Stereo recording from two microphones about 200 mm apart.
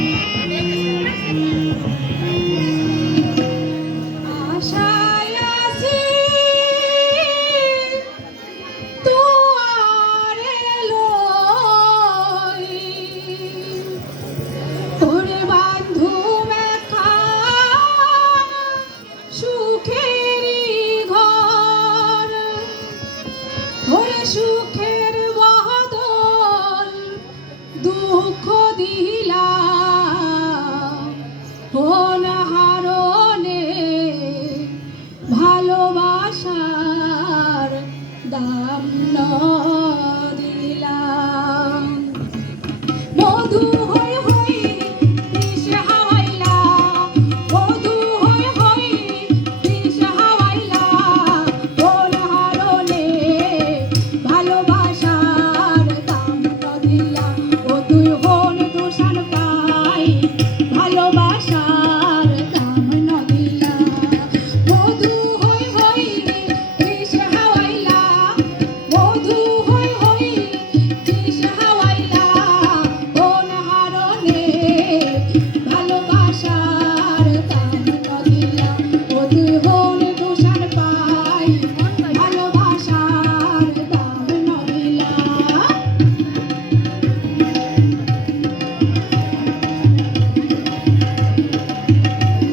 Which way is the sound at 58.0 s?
55° right (ahead or behind).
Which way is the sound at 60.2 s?
45° right (ahead or behind).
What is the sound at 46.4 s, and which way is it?
Tabla, 50° right (ahead or behind).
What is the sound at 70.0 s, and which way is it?
Music, 45° right (ahead or behind).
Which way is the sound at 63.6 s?
45° right (ahead or behind).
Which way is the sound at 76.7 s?
45° right (ahead or behind).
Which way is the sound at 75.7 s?
45° right (ahead or behind).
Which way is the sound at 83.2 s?
40° right (ahead or behind).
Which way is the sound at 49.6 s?
50° right (ahead or behind).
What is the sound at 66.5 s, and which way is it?
Carnatic music, 40° right (ahead or behind).